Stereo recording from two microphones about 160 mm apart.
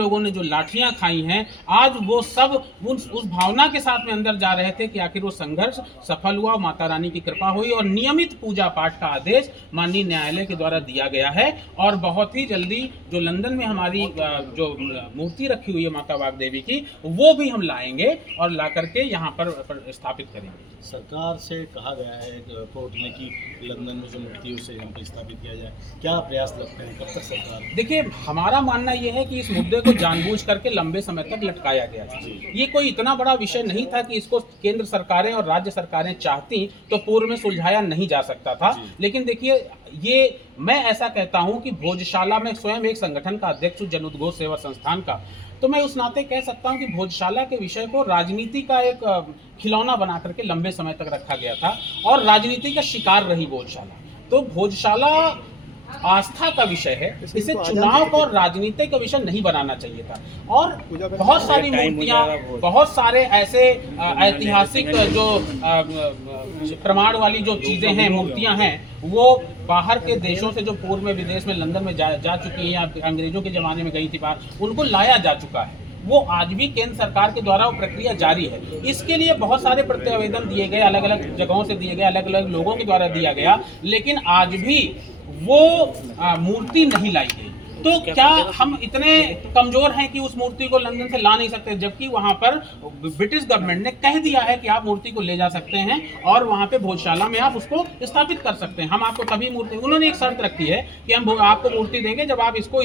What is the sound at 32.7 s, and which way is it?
Speech, 25° right (ahead or behind).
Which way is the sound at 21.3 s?
35° right (ahead or behind).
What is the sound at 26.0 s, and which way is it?
A man's voice, 65° right (ahead or behind).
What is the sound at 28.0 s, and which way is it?
Speech, 25° right (ahead or behind).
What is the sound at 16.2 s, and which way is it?
Speech, 20° right (ahead or behind).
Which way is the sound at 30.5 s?
30° right (ahead or behind).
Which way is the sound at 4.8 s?
20° right (ahead or behind).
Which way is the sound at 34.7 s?
40° right (ahead or behind).